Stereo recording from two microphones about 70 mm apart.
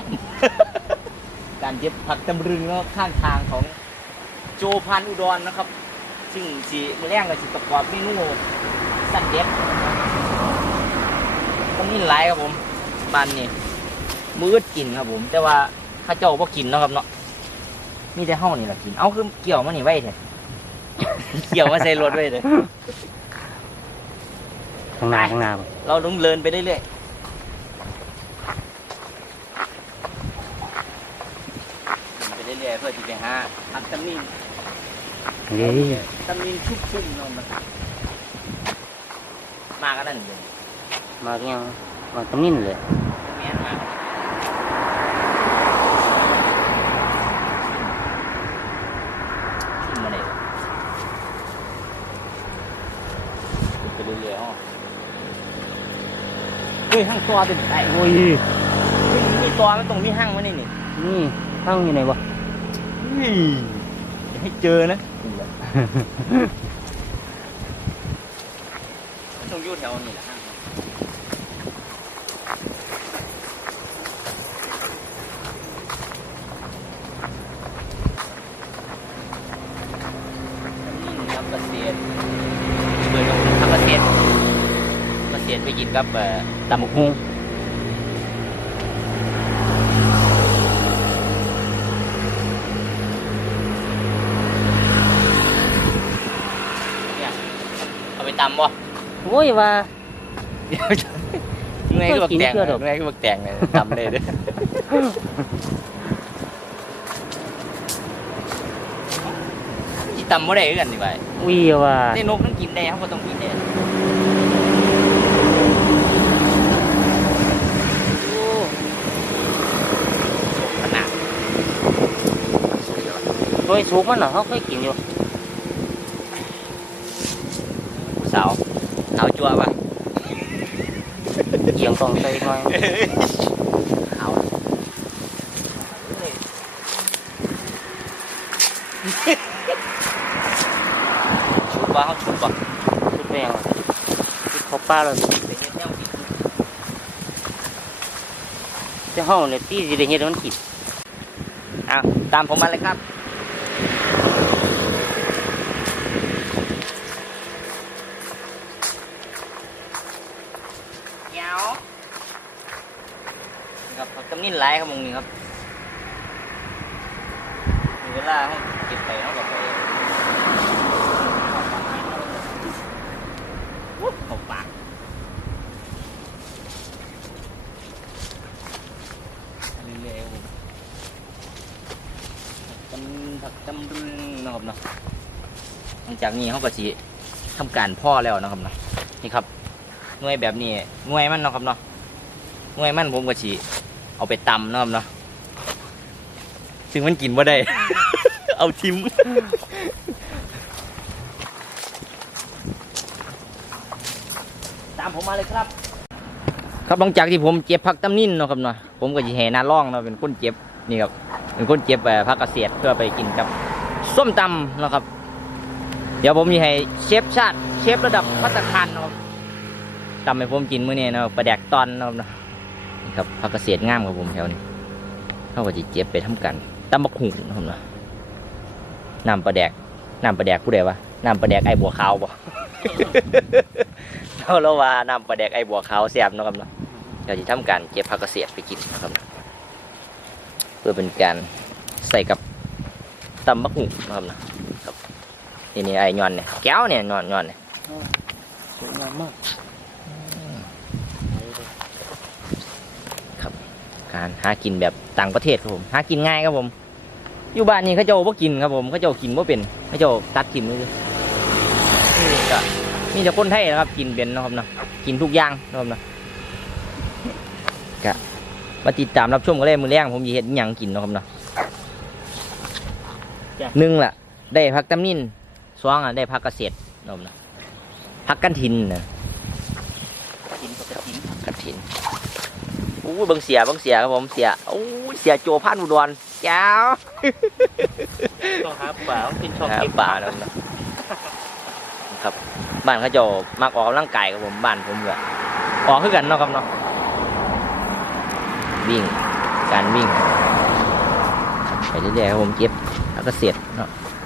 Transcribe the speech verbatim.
การเก็บผักตำลึงแล้วข้างทางของโจพันอุดรนะครับซึ่งสีแรงกับสีประกอบเมนูสั้นเด็ดต้องนี่หลายครับผมบ้านนี่มืดกินครับผมแต่ว่าข้าเจ้าบ่กินนะครับเนาะมีแต่เฮ้านี่แหละกินเอาคือเกี่ยวมานี่ไว้เถอะเกี่ยวมาใส่รถไว้เลยข้างหน้าข้างหน้าเราต้องเดินไปเรื่อยๆไปเรื่อยๆเพื่อที่จะหาผักตำลิงตำลิงชุบชุ่มนอนนะครับมากันนั่นเลยมาเงี้ยมาตำลิงเลยเรื่อยๆอ๋อเฮ้ยห้างตัวเป็นไงโอ้ยมีตัวมันตรงมีห้างมันนี่นี่นี่ห้างอยู่ไหนวะนี่ให้เจอนะตรงยูแถวนี่แหละห้างนี่ครับเกษตรเบอร์ทำเกษตรเกษตรไปกินกับตำบักหุ่งเนี่ยเอาไปตำบ่โอ้ยว่าไงก็บักแตงไงก็บักแตงเลยตำเลยเด้อตำไม่ได้กันนี่ไปวิ่งว่าได้นกต้องกินได้เขาก็ต้องกินได้โอ้ขนาดโดยสูงมันเหรอเขาเคยกินอยู่สาวสาวจั่วป่ะเกี่ยงตรงใจหน่อยขาวว่าเขาชุบป่ะชุบแมวชุบเขาป้าเลยจะห้องเนี่ยตีสิเดียร์มันกินอ้าวตามผมมาเลยครับ ครับเขาตำนินหลายครับมงนี้ครับเวลาเขาเก็บไปเขาก็ไปเข้าปากเร็วๆมันผักจำรึงนะครับเนาะหลังจากนี้เขาก็จะทำการพ่อแล้วนะครับเนาะนี่ครับหน่วยแบบนี้หน่วยมันนะครับเนาะหน่วยมันผมก็จะเอาไปตำนะครับเนาะซึ่งมันกินว่าได้ เอาทิมตามผมมาเลยครับครับหลังจากที่ผมเก็บผักตำนินเนาะครับเนาะผมก็จะแห่นาล่องเนาะเป็นคนเก็บนี่ครับเป็นคนเก็บผักเกษตรเพื่อไปกินกับส้มตำนะครับเดี๋ยวผมจะให้เชฟชาติเชฟระดับภัตตาคารนะครับตำให้ผมกินมื้อนี้เนาะปลาแดกตอนนะครับเนาะนี่ครับผักเกษตรงามครับผมแถวนี้เขาก็จะเก็บไปทำกันตำบักหุ่งนะครับเนาะน้ำปลาแดกน้ำปลาแดกผู้ใดวะน้ำปลาแดกไอบัวขาวบ่ เราเราว่าน้ำปลาแดกไอบัวขาวแซ่บนะครับเนาะเราจะทำการเก็บผักเกษตรไปกินนะครับเพื่อเป็นการใส่กับตำบักหุ่งนะครับนะครับนี่นี่ไอยอนเนี่ยแก้วเนี่ยยอนยอนเนี่ยสวยงามมากครับการหากินแบบต่างประเทศครับผมหากินง่ายครับผมอยู่บ้านนี้เขาเจ้าบ่กินครับผมเขาเจ้ากินบ่เป็นเขาเจ้าตัดกินเลยนี่ก็มีแต่คนไทยนะครับกินเป็นนะครับเนาะกินทุกอย่างนะครับเนาะก็มาติดตามรับชมกันเลยมือแรงผมจะเห็นอย่างกินนะครับเนาะหนึ่งล่ะได้ผักตำนินสองอ่ะได้ผักเกษตรนะครับเนาะผักกันถินนะกินผักกระถินกระถินโอ้บังเสียบังเสียครับผมเสียโอ้เสียโจพันอุดรแก้วต้องหาป่าต้องกินช่องเก็บป่านะครับบ้านเขาจะมากออกกำลังกายครับผมบ้านผมแบบออกขึ้นกันเนาะครับเนาะวิ่งการวิ่งไปเรื่อยๆครับผมเก็บผักเกษตรเนาะ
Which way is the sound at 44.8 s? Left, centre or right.
Left.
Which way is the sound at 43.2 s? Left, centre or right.
Right.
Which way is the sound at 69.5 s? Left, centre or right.
Left.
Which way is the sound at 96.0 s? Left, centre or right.
Left.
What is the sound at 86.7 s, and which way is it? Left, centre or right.
Speech, left.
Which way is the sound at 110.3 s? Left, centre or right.
Centre.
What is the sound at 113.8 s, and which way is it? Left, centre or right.
Vehicle, left.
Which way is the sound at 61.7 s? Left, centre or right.
Left.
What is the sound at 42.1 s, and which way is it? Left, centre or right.
Speech, centre.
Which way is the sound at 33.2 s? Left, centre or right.
Left.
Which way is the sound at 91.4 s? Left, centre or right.
Left.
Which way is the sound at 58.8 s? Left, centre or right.
Left.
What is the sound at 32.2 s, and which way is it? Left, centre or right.
Vehicle, right.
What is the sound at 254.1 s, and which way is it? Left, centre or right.
Speech, left.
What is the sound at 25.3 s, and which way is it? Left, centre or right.
Speech, left.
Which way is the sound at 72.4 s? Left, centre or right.
Left.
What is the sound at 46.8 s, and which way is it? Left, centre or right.
Vehicle, left.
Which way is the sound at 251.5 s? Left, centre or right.
Right.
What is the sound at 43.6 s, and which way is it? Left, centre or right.
Vehicle, centre.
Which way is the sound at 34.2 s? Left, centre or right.
Left.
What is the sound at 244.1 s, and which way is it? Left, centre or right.
Boat, left.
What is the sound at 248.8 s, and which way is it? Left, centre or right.
Speech, right.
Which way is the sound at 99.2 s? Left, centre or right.
Left.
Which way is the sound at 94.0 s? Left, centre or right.
Left.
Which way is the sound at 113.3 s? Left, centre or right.
Left.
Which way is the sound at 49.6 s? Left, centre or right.
Left.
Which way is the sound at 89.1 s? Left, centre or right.
Left.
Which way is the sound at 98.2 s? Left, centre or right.
Centre.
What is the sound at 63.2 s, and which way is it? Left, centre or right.
Speech, left.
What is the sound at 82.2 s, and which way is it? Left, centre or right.
Vehicle, left.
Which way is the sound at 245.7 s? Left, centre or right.
Left.